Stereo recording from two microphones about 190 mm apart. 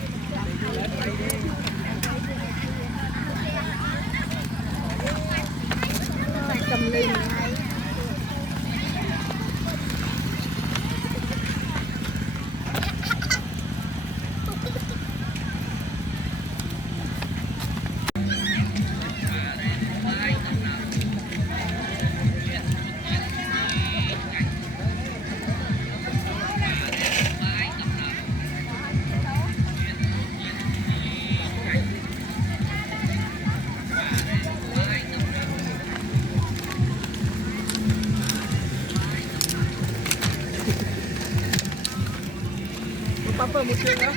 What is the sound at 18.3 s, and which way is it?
Music, 60° left (ahead or behind).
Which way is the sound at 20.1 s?
65° left (ahead or behind).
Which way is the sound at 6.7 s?
70° left (ahead or behind).